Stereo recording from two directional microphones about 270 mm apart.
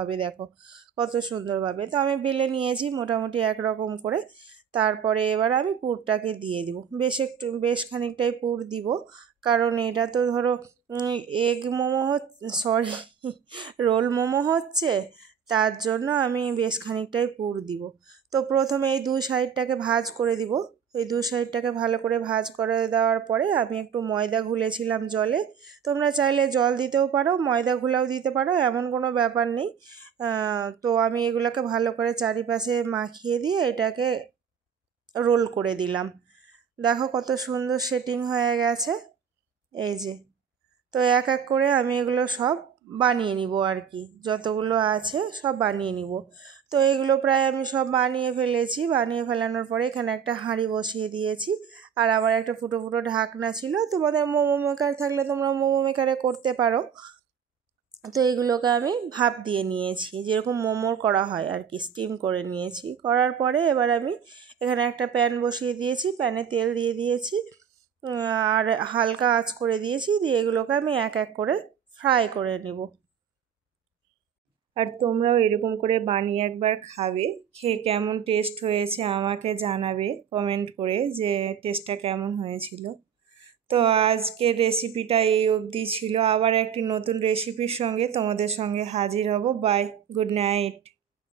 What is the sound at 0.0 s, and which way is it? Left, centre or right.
Speech, centre.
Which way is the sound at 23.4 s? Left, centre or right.
Centre.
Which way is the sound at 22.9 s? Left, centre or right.
Centre.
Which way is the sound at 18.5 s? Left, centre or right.
Centre.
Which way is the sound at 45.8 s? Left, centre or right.
Centre.